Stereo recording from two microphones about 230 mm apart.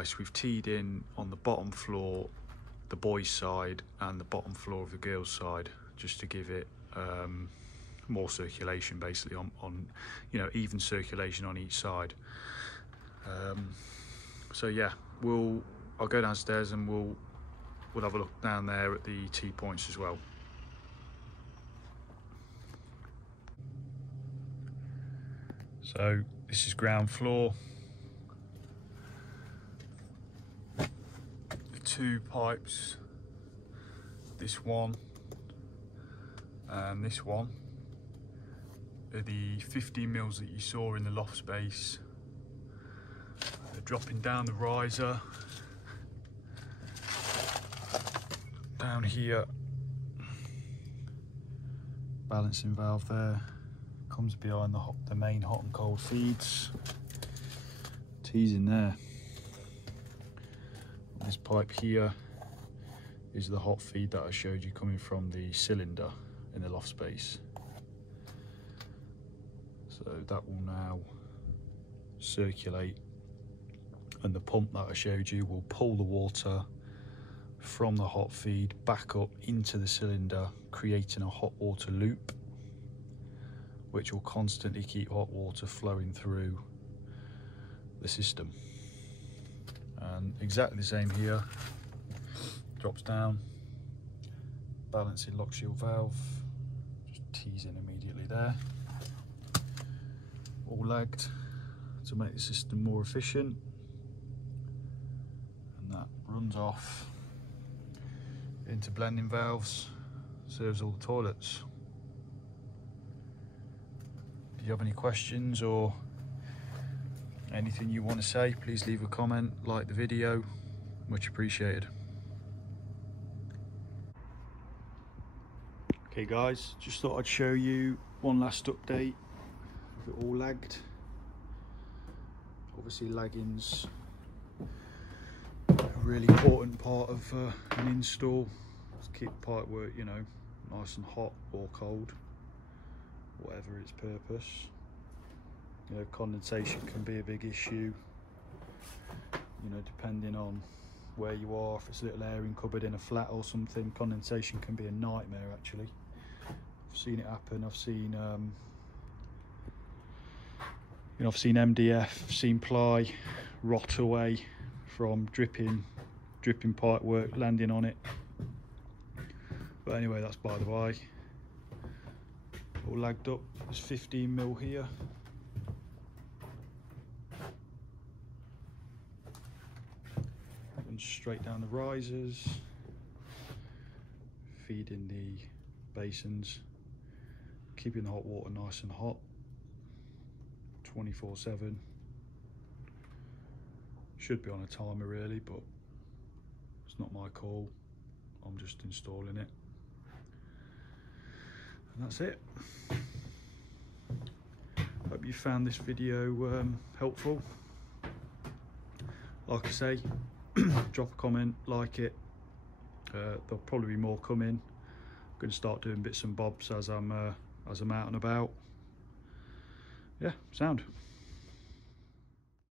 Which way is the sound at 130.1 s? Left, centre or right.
Centre.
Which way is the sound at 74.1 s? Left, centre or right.
Left.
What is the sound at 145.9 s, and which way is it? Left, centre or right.
Speech, centre.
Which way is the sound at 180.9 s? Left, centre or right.
Centre.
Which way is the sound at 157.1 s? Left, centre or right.
Centre.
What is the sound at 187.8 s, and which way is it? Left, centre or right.
Speech, centre.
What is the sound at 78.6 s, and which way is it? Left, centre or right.
Speech, centre.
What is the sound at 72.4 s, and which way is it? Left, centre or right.
Speech, left.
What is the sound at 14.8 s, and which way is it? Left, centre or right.
Speech, centre.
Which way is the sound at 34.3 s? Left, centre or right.
Centre.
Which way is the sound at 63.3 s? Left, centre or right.
Left.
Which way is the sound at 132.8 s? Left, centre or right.
Left.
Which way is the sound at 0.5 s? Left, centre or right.
Centre.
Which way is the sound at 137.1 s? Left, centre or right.
Centre.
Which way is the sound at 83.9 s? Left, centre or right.
Centre.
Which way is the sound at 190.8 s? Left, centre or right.
Centre.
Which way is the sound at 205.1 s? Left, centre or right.
Centre.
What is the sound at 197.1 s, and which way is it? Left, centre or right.
Speech, centre.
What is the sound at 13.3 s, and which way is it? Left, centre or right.
Speech, centre.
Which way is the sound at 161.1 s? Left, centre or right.
Centre.